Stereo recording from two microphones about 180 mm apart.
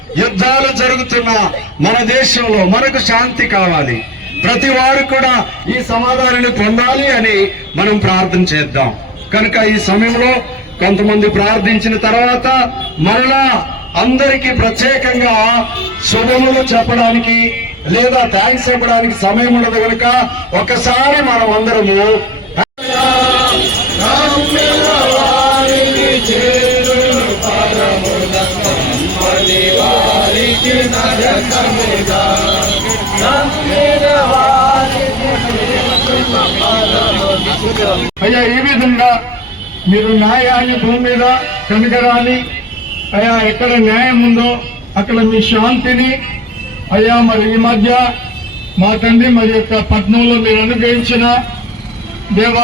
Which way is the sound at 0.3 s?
30° right (ahead or behind).